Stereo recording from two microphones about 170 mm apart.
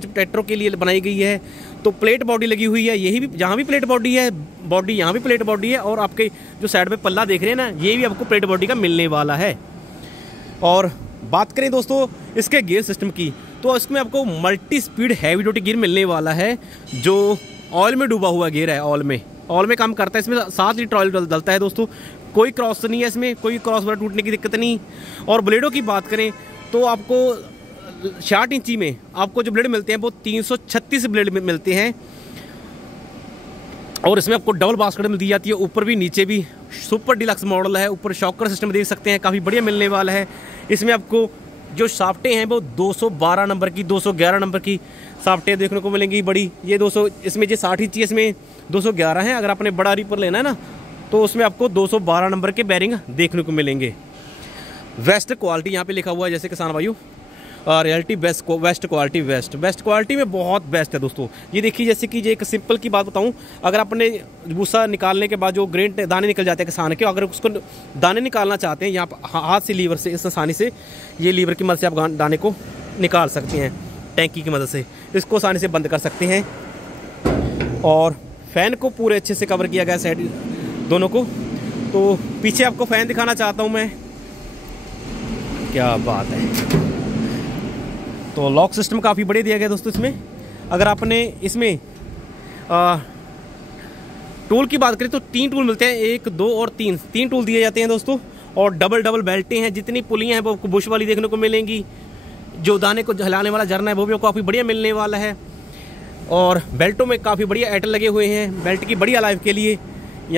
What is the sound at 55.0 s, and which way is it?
Speech, 15° right (ahead or behind).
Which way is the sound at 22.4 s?
10° right (ahead or behind).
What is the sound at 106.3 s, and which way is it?
Speech, 5° right (ahead or behind).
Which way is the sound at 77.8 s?
15° right (ahead or behind).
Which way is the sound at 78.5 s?
5° right (ahead or behind).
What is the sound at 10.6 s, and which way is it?
A man's voice, 20° right (ahead or behind).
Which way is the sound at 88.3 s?
25° right (ahead or behind).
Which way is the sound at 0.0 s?
Centre (ahead or behind).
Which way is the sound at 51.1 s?
10° right (ahead or behind).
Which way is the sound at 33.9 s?
10° right (ahead or behind).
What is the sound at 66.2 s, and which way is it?
A man's voice, 5° right (ahead or behind).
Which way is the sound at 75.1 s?
10° right (ahead or behind).